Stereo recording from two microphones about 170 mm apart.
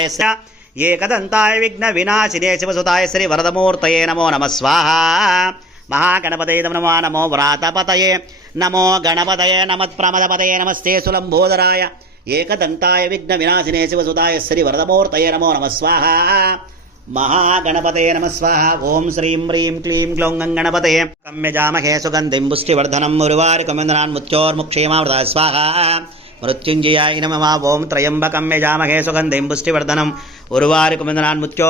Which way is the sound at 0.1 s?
Centre (ahead or behind).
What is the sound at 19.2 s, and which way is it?
A man's voice, 40° right (ahead or behind).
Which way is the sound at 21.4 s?
10° right (ahead or behind).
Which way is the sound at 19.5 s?
20° right (ahead or behind).